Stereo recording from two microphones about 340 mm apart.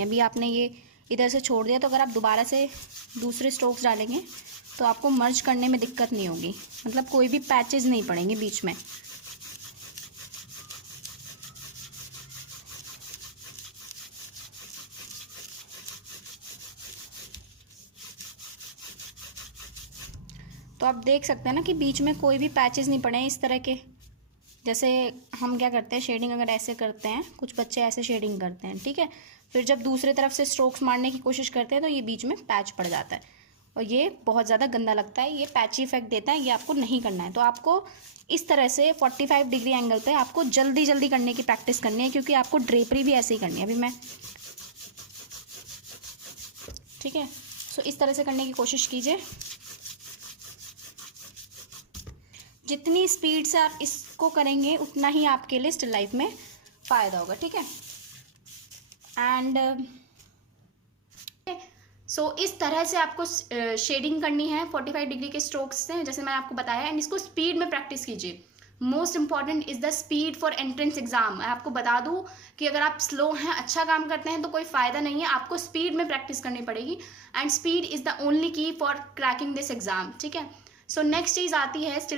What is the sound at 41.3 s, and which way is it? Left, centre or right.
A woman's voice, right.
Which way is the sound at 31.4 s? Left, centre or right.
Right.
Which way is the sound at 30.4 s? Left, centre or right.
Right.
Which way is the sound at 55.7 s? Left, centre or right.
Right.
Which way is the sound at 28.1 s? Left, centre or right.
Right.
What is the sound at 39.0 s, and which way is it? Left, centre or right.
A woman's voice, right.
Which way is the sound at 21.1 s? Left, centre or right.
Right.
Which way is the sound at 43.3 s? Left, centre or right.
Right.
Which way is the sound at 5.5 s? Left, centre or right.
Right.